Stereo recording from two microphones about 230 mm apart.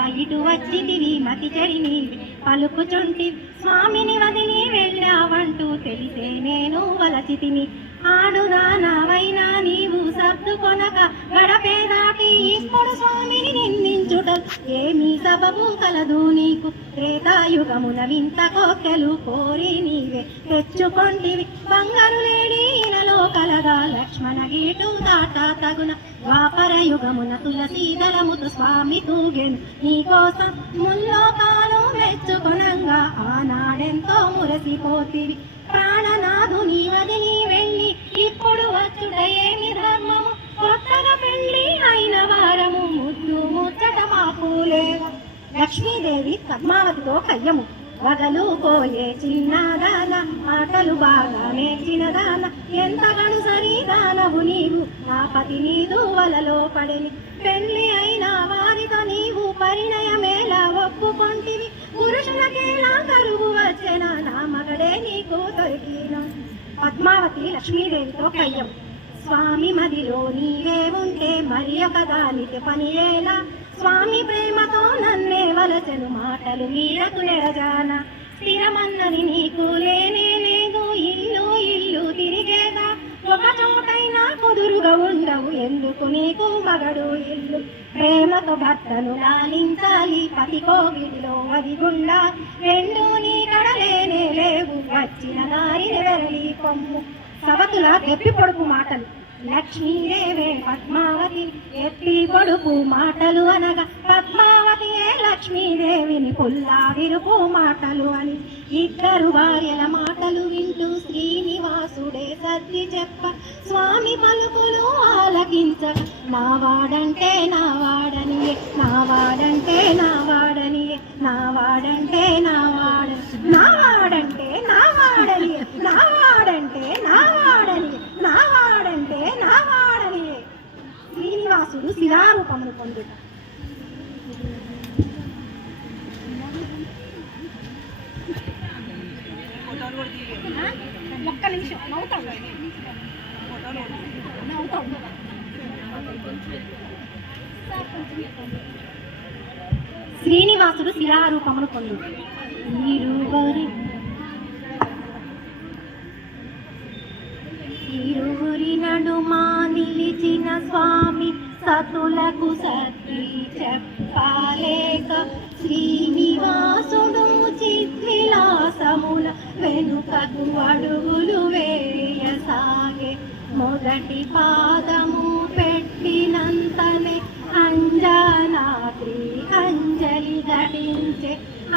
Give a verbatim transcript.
ఇటు వచ్చితివి మతి చెడిని పలుకుచుంటి స్వామిని వదిలి వెళ్ళావంటూ తెలిసే నేను వలచితిని. ఆడుదానవైనా నీవు సర్దుకొనక గడపే దాటి ఇప్పుడు స్వామిని నిందించుట ఏమీ సబబు కలదు నీకు. త్రేతాయుగమున వింత కోకెలు కోరి నీవే తెచ్చుకొంటివి బంగారు లేడి ఇలలో కలగా లక్ష్మణ గీటు దాట తగున. ద్వాపర యుగమున తులసీ దళముతో స్వామి తూగెను నీకోసం ముల్లోకాలు మెచ్చుకొనంగా ఆనాడెంతో మురసిపోతివి. ప్రాణనాథుని వదిలి వెళ్ళి ఇప్పుడు వచ్చుట ఏమి ధర్మము, కొత్తగా పెళ్లి అయిన వారము ముద్దు ముచ్చట మాపులేవు. లక్ష్మీదేవి పద్మావతితో కయ్యము వగలు పోయే చిన్నదాన ఆటలు బాగా నేర్చినదాన ఎంతగను సరిదానవు నీవు నా పతి నీదు వలలో పడని. పెళ్లి అయిన వారితో నీవు పరిణయమేలా ఒప్పుకొంటివి, పురుషులకేలా కరువు వచ్చెన నా మగడే నీకు దొరికిన. పద్మావతి లక్ష్మీదేవితో కయ్యం స్వామి మదిలో నీవే ఉంటే మరి ఒక దానికి పనియేలా, స్వామి ప్రేమతో నన్నే వలచెను మాటలు మీరకు నెరజాన. స్థిరమన్నది నీకు లేనే లేదు ఇల్లు ఇల్లు తిరిగేదా, ఒక చోటైనా కుదురుగా ఉండవు ఎందుకు నీకు మగడు ఇల్లు. ప్రేమతో భర్తను లాలించాలి పతికో గిడిలో వదిగుండా, రెండు నీ కడలేనే లేవు వచ్చిన దారి వెరలి పొమ్ము. సవతుల గెప్పి పొడుపు మాటలు లక్ష్మీదేవే పద్మావతి ఎత్తి పొడుపు మాటలు అనగా పద్మావతియే లక్ష్మీదేవిని పుల్లా విరుపు మాటలు అని. ఇద్దరు భార్యల మాటలు వింటూ శ్రీనివాసుడే సర్ది చెప్ప స్వామి పలుకులు ఆలకించక నా వాడంటే నా వాడనియే నా వాడంటే నా వాడనియే నా వాడంటే నా వాడ నా వాడంటే నా వాడనియే నా వాడంటే నా వాడనియే నా వాడంటే నా వాడనియే. శ్రీనివాసుడు శిలారూపమును పొందుట. ఒక్క నిమిషం నవ్వుతాడు నవ్వుతాడు శ్రీనివాసుడు శిలారూపమును పొందుట. ఇరువురి నడుమా నిలిచిన స్వామి సతులకు సత్తి చెప్పలేక శ్రీనివాసుడు చిద్విలాసముల వెనుకకు అడుగులు వేయసాగే. మొదటి పాదము పెట్టినంతనే అంజనాద్రి అంజలి ఘటించే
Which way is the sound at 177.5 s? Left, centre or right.
Right.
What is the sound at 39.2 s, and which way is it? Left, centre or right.
Music, right.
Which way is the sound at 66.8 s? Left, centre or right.
Right.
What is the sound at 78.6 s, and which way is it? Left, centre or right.
Female singing, right.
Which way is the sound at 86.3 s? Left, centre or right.
Right.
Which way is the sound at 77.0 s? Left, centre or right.
Right.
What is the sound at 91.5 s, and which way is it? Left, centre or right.
Female singing, right.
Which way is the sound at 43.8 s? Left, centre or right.
Right.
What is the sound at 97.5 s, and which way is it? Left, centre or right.
A woman's voice, right.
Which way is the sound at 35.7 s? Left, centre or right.
Right.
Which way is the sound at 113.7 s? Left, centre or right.
Right.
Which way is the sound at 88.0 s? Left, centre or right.
Right.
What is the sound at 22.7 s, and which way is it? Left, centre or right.
Female singing, right.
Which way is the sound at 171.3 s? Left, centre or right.
Right.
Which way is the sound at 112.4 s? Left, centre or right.
Right.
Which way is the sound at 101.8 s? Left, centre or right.
Right.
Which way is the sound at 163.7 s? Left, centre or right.
Right.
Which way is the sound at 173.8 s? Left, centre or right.
Right.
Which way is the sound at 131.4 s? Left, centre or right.
Right.